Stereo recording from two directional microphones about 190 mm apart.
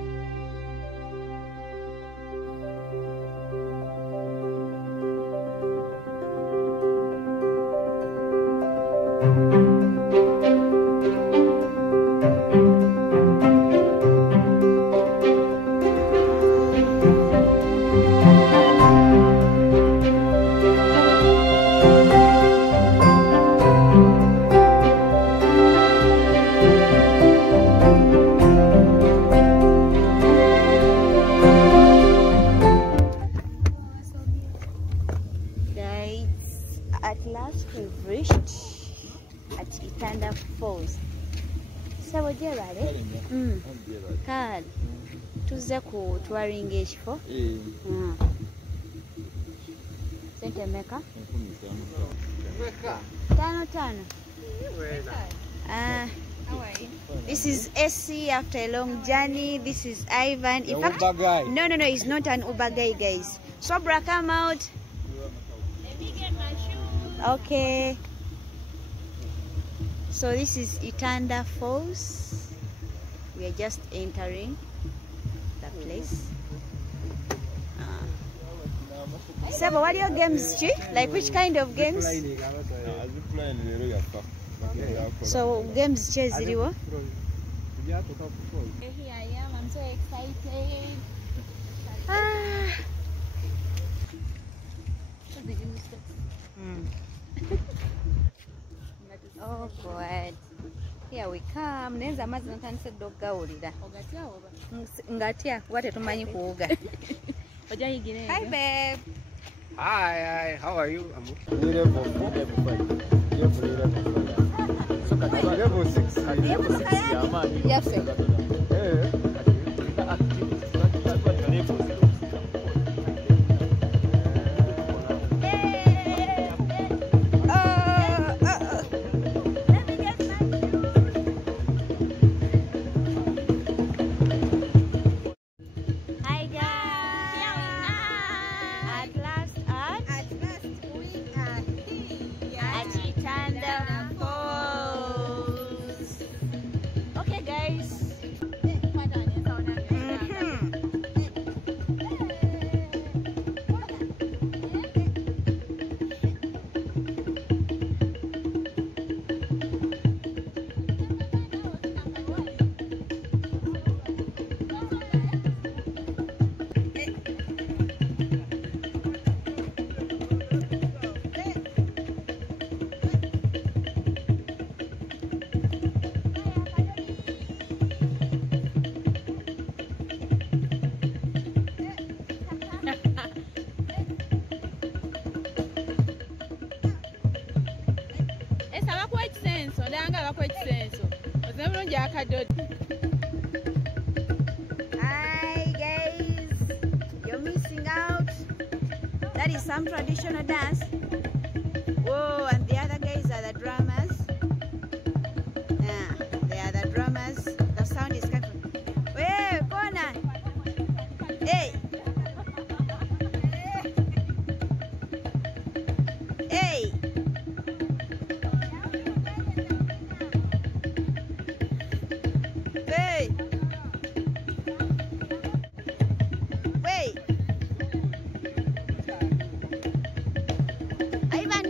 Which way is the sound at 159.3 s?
35° left (ahead or behind).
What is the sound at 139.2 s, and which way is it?
Music, 5° right (ahead or behind).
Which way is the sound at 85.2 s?
20° right (ahead or behind).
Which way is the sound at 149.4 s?
10° left (ahead or behind).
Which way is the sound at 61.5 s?
5° right (ahead or behind).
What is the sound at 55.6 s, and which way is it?
Speech, 10° right (ahead or behind).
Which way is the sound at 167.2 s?
40° left (ahead or behind).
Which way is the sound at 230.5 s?
45° left (ahead or behind).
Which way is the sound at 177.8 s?
30° left (ahead or behind).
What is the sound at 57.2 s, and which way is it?
A woman's voice, 5° right (ahead or behind).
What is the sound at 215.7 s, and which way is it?
Music, 35° left (ahead or behind).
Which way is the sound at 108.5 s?
15° left (ahead or behind).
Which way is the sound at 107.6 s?
30° left (ahead or behind).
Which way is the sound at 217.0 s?
35° left (ahead or behind).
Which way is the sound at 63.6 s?
Centre (ahead or behind).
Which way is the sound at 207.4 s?
15° left (ahead or behind).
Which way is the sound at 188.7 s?
Centre (ahead or behind).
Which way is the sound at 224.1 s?
40° left (ahead or behind).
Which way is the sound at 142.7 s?
5° right (ahead or behind).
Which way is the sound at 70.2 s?
5° right (ahead or behind).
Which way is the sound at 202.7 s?
Centre (ahead or behind).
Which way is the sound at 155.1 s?
45° left (ahead or behind).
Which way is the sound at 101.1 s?
5° right (ahead or behind).